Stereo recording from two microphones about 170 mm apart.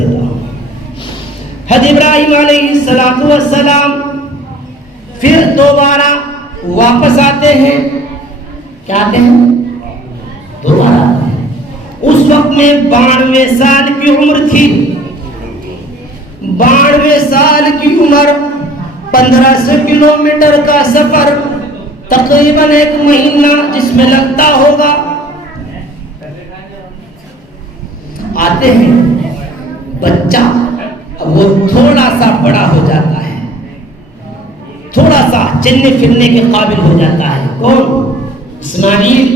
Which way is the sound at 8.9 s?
45° left (ahead or behind).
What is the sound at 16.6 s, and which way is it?
Speech, 55° left (ahead or behind).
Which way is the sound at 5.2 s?
50° left (ahead or behind).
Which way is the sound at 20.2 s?
55° left (ahead or behind).